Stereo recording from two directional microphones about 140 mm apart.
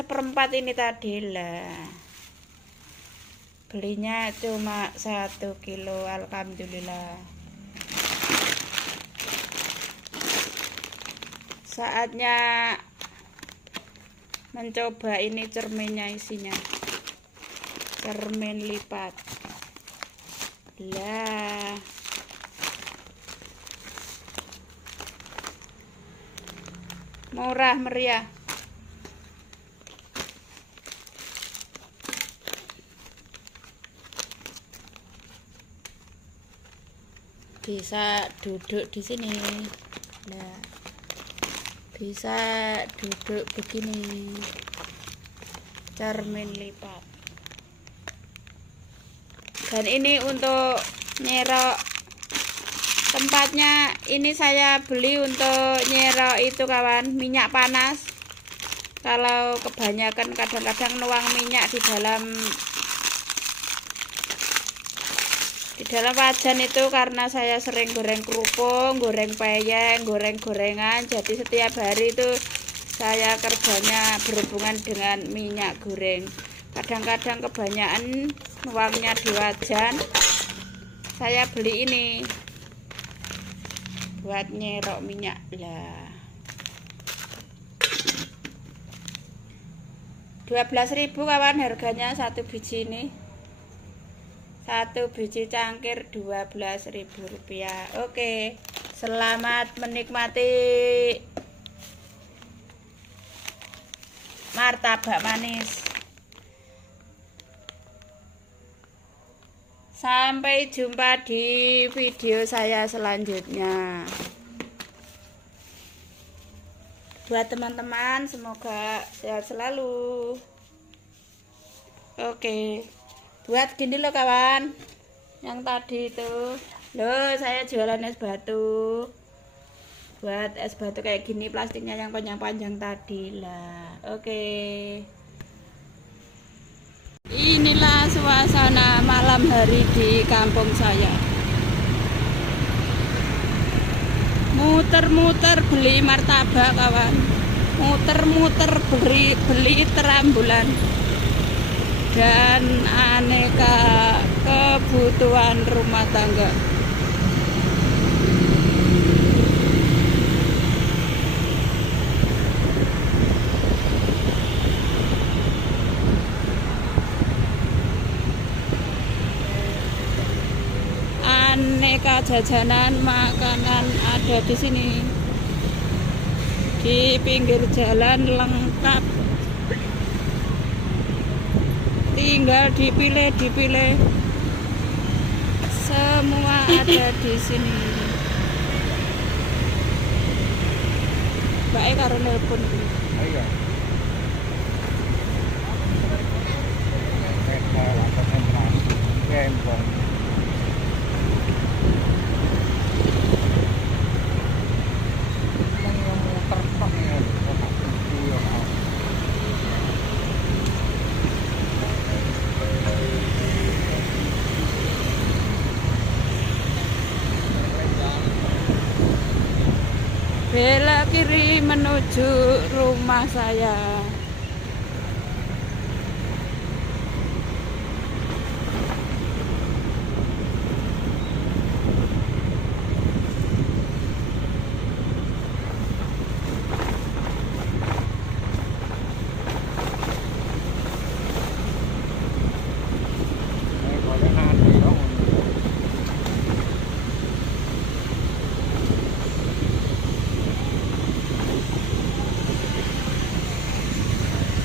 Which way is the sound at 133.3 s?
Centre (ahead or behind).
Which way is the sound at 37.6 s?
35° left (ahead or behind).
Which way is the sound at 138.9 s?
40° left (ahead or behind).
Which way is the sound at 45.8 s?
20° left (ahead or behind).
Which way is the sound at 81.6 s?
15° left (ahead or behind).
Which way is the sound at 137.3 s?
35° left (ahead or behind).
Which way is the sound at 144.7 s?
55° left (ahead or behind).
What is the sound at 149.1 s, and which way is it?
Speech, 45° left (ahead or behind).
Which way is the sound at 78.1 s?
Centre (ahead or behind).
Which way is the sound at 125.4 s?
5° right (ahead or behind).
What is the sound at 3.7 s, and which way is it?
Speech, 10° left (ahead or behind).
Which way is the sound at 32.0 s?
5° right (ahead or behind).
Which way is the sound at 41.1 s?
40° left (ahead or behind).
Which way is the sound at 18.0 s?
15° left (ahead or behind).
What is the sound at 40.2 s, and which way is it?
Speech, 25° left (ahead or behind).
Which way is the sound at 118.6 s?
10° left (ahead or behind).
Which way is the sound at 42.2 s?
25° left (ahead or behind).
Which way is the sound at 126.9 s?
15° left (ahead or behind).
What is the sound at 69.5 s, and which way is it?
A woman's voice, 10° left (ahead or behind).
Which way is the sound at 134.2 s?
15° left (ahead or behind).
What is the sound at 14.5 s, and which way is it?
Speech, 15° left (ahead or behind).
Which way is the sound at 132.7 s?
10° left (ahead or behind).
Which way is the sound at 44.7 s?
15° right (ahead or behind).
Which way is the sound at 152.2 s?
50° left (ahead or behind).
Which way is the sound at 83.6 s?
Centre (ahead or behind).